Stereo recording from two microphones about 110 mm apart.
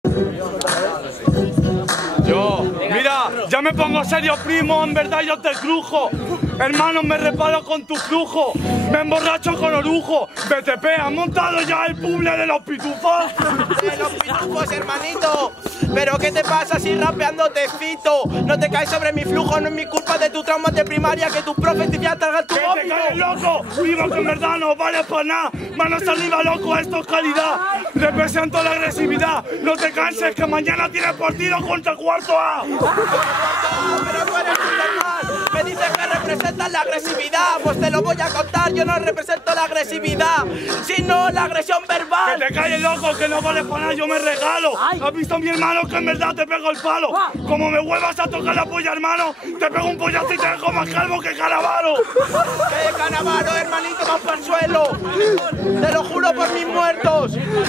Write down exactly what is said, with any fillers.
Yo, mira, ya me pongo serio, primo, en verdad yo te crujo. Hermano, me reparo con tu flujo. Me emborracho con orujo. B T P, ¿han montado ya el puzzle de los pitufos? De los pitufos, hermanito. Pero ¿qué te pasa si rapeando te cito? No te caes sobre mi flujo, no es mi culpa de tu trauma de primaria que tus profes te hacían tragar tu vómito. ¡Que te caes, loco! Vivo que en verdad no vale para nada. Manos arriba, loco, esto es calidad. Represento la agresividad. No te canses que mañana tienes partido contra el cuarto A. Pero tú eres un normal. Me dices que representas la agresividad. Pues te lo voy a contar, yo no represento la agresividad, sino la agresión verbal. Que te calles, loco, que no vale para nada, yo me regalo. ¿Has visto a mi hermano que en verdad te pego el palo? Como me vuelvas a tocar la polla, hermano, te pego un pollazo y te dejo más calvo que Canavaro. ¿Qué Canavaro, hermanito, más para el suelo? Te lo juro por mis muertos.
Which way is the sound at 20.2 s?
Centre (ahead or behind).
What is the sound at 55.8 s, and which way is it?
A man's voice, 5° left (ahead or behind).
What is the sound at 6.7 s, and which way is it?
A man's voice, 10° left (ahead or behind).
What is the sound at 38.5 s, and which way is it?
A man's voice, centre (ahead or behind).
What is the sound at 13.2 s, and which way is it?
Speech, 50° left (ahead or behind).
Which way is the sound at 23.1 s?
30° right (ahead or behind).